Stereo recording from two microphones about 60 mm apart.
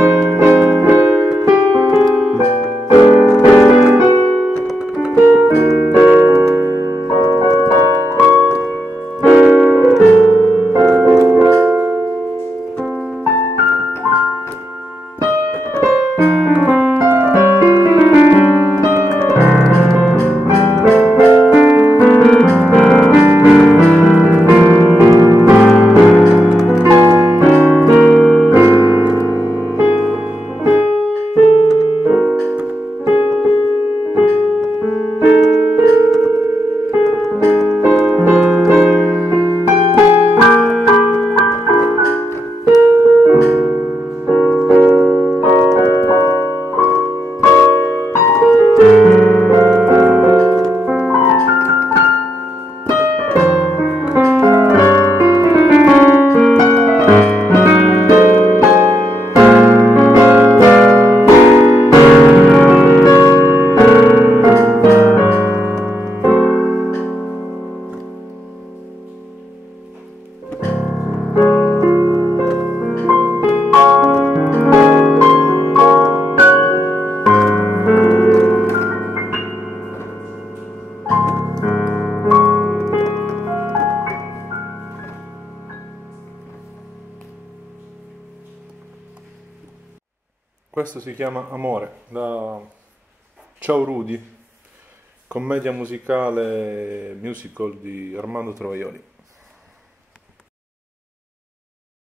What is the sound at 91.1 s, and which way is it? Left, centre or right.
Speech, right.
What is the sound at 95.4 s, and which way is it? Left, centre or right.
Speech, right.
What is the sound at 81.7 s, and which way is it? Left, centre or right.
Music, centre.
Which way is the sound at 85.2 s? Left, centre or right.
Right.